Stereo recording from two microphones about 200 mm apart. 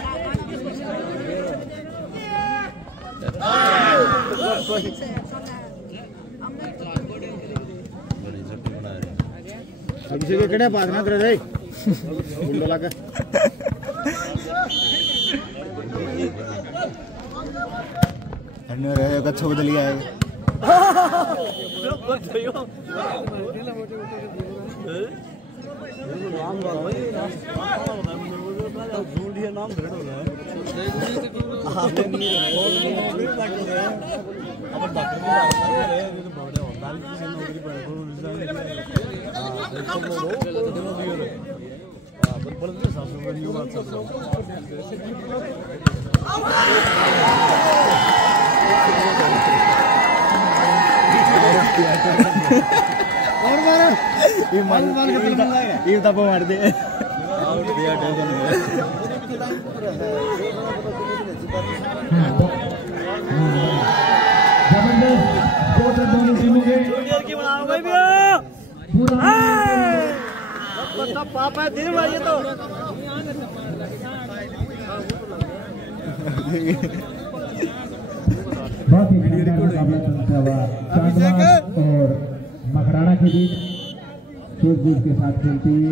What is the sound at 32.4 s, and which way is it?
Speech, 20° right (ahead or behind).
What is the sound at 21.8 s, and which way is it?
A man's voice, 10° right (ahead or behind).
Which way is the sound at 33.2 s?
45° right (ahead or behind).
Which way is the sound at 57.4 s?
55° right (ahead or behind).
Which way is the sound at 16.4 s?
60° left (ahead or behind).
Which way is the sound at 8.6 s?
35° right (ahead or behind).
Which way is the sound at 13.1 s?
15° left (ahead or behind).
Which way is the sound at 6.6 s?
50° left (ahead or behind).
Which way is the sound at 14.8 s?
55° left (ahead or behind).